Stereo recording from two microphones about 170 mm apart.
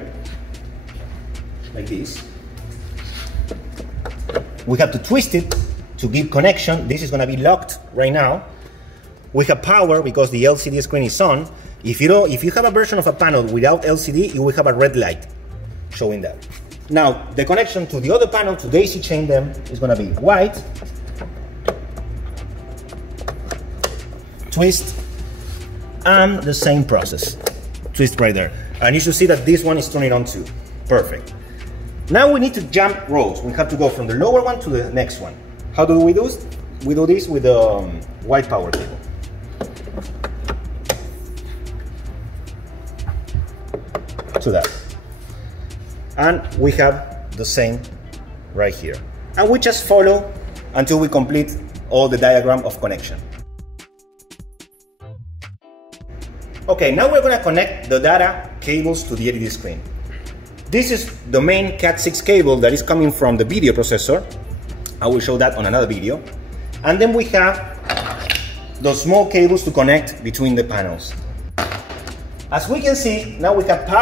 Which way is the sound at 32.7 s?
35° right (ahead or behind).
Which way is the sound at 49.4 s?
90° right.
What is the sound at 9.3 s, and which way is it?
Speech, 50° right (ahead or behind).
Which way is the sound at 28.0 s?
50° right (ahead or behind).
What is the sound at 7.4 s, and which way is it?
Speech, 60° right (ahead or behind).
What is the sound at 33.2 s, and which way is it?
Speech, centre (ahead or behind).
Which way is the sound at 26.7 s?
65° right (ahead or behind).